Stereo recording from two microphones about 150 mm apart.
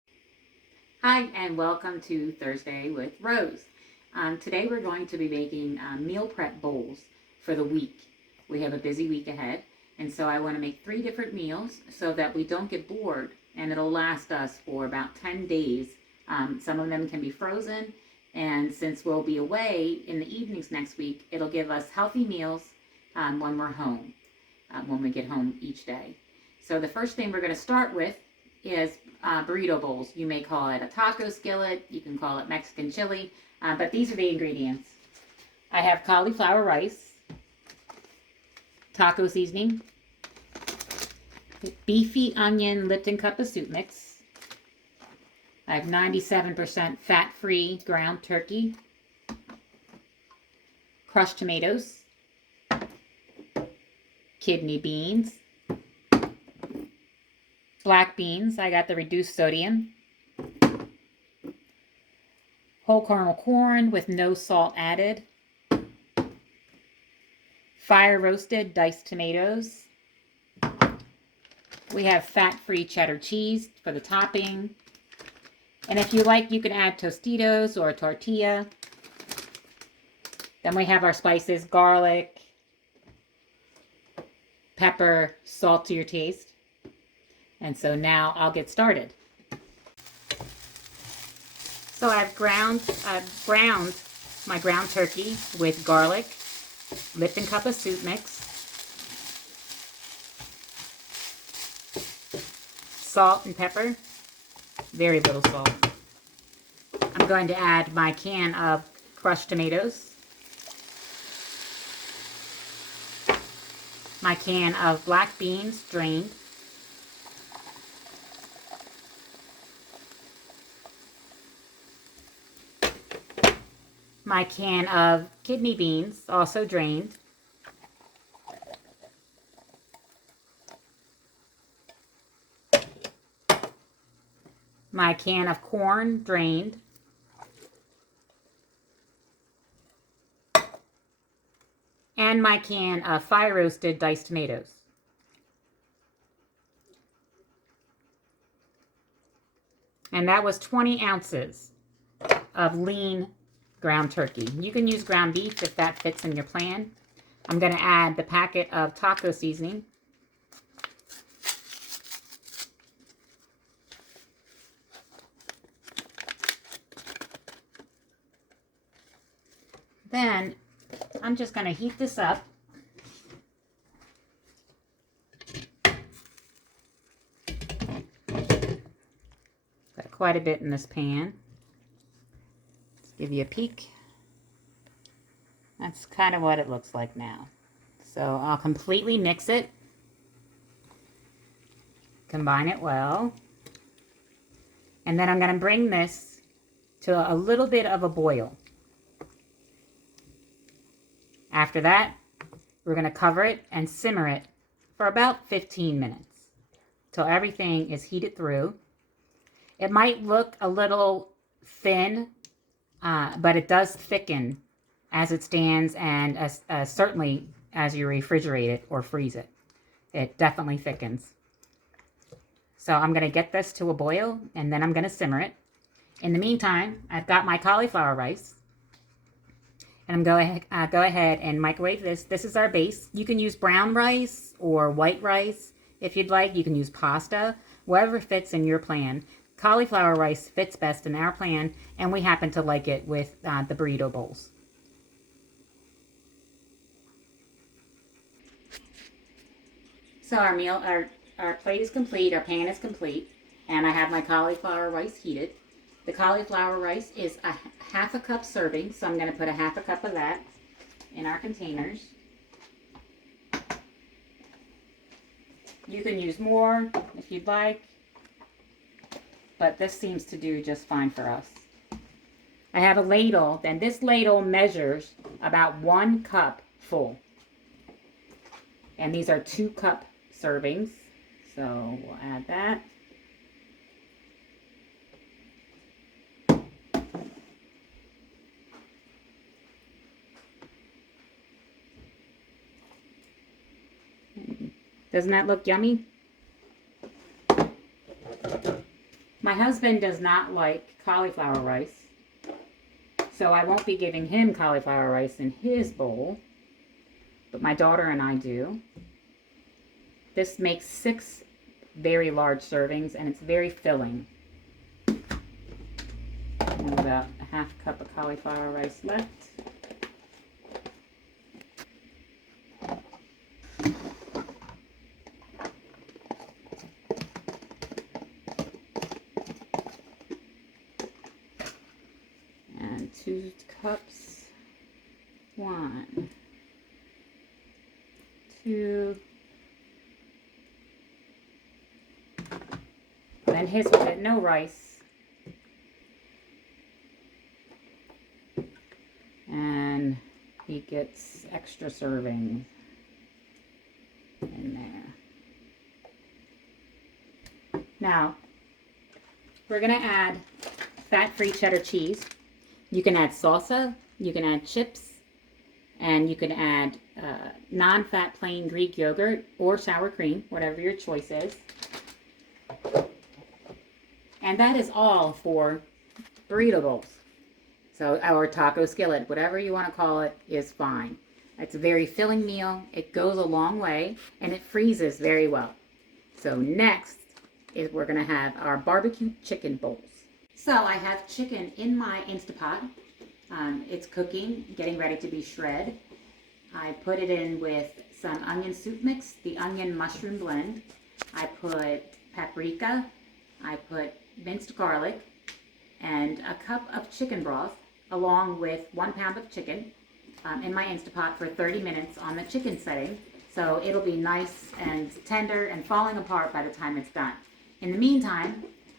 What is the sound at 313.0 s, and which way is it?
A woman's voice, 60° left (ahead or behind).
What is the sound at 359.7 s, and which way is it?
Speech, 55° left (ahead or behind).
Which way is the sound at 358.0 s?
75° left (ahead or behind).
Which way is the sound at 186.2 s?
30° right (ahead or behind).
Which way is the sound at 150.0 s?
20° right (ahead or behind).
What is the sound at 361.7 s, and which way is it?
Speech, 40° left (ahead or behind).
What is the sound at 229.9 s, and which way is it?
A woman's voice, 15° right (ahead or behind).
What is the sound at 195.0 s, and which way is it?
Speech, 20° right (ahead or behind).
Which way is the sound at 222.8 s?
15° right (ahead or behind).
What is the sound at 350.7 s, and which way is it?
Speech, 55° left (ahead or behind).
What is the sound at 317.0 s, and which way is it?
Speech, 80° left.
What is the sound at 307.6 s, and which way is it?
Speech, 75° left (ahead or behind).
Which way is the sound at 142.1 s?
15° right (ahead or behind).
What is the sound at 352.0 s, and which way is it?
Speech, 90° left.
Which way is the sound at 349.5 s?
70° left (ahead or behind).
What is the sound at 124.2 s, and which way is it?
A woman's voice, 15° right (ahead or behind).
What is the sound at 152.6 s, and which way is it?
A woman's voice, 10° right (ahead or behind).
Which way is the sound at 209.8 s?
20° right (ahead or behind).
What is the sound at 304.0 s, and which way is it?
A woman's voice, 90° left.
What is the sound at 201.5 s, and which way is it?
Speech, 20° right (ahead or behind).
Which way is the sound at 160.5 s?
15° right (ahead or behind).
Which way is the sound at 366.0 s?
35° left (ahead or behind).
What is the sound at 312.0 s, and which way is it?
Speech, 80° left.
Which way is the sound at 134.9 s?
15° right (ahead or behind).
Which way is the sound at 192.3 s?
20° right (ahead or behind).